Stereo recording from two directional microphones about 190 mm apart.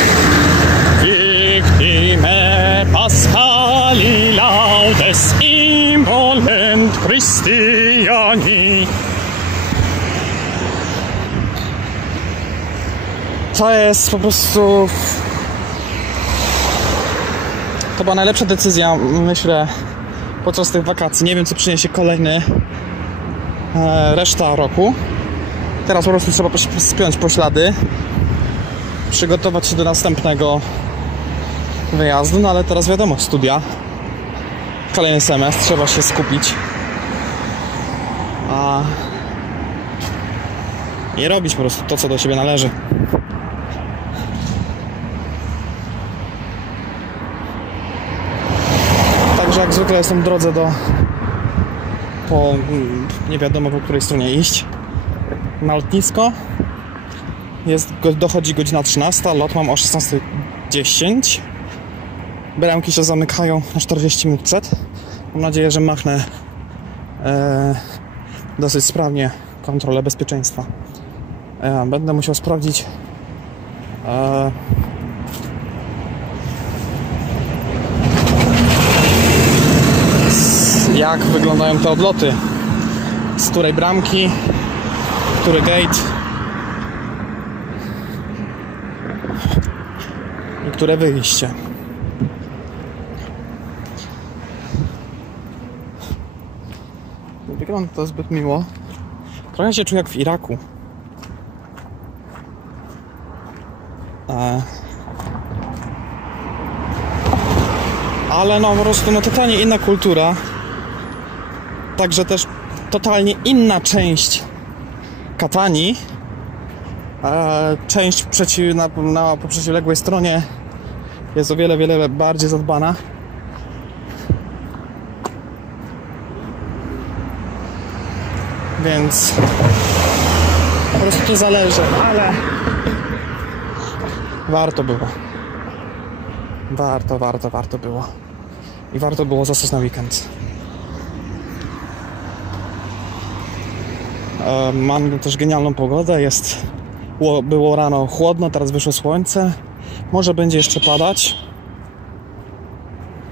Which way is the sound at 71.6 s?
40° right (ahead or behind).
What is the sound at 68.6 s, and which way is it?
Speech, 45° right (ahead or behind).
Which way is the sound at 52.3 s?
50° right (ahead or behind).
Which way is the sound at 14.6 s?
20° right (ahead or behind).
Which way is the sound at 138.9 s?
50° right (ahead or behind).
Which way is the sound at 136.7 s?
45° right (ahead or behind).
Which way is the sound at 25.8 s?
20° right (ahead or behind).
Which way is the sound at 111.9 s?
45° right (ahead or behind).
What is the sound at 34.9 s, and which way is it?
Speech, 30° right (ahead or behind).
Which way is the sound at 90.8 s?
40° right (ahead or behind).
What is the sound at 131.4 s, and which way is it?
Speech, 45° right (ahead or behind).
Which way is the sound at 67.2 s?
55° right (ahead or behind).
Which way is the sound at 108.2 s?
40° right (ahead or behind).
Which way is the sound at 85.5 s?
40° right (ahead or behind).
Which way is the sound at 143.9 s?
55° right (ahead or behind).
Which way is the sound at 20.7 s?
35° right (ahead or behind).